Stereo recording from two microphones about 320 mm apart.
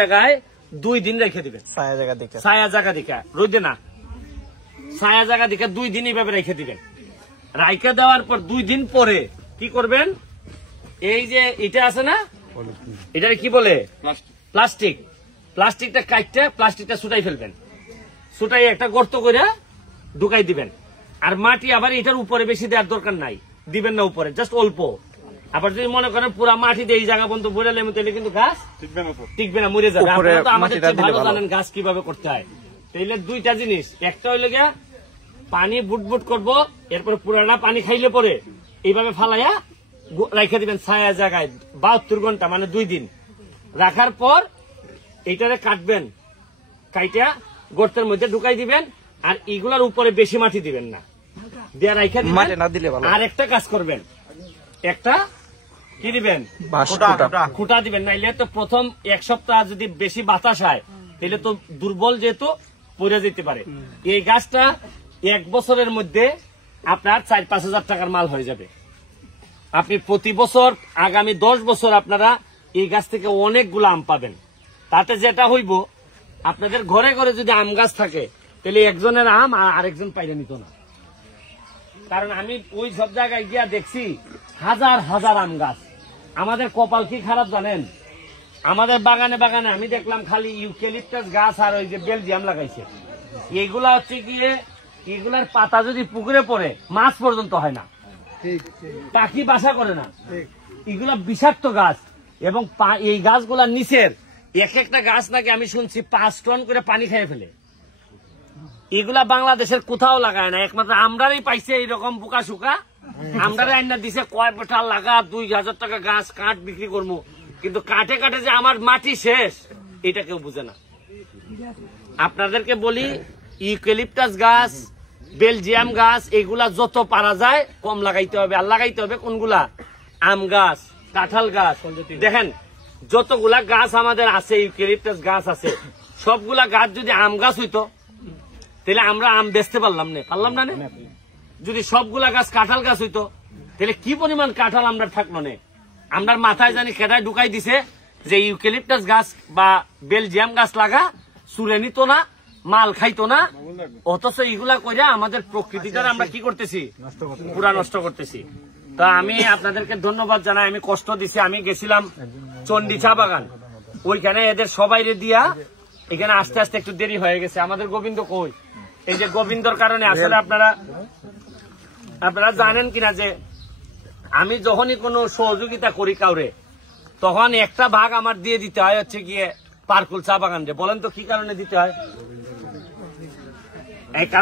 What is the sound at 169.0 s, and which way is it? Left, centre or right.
A man's voice, centre.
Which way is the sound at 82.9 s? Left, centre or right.
Centre.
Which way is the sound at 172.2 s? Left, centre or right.
Centre.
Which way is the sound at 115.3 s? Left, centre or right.
Centre.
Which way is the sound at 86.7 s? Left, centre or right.
Centre.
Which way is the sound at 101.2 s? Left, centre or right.
Centre.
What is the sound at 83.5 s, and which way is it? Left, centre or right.
Speech, left.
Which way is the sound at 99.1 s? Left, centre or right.
Left.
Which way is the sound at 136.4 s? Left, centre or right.
Centre.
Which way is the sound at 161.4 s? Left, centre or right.
Centre.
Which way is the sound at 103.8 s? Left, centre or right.
Left.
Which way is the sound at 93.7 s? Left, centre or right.
Right.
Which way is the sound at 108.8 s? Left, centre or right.
Centre.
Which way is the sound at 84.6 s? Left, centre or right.
Centre.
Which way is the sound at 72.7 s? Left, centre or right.
Centre.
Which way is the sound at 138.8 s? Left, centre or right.
Centre.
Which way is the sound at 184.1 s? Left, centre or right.
Centre.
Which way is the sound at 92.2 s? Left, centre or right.
Centre.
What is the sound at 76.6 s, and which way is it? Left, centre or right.
A man's voice, left.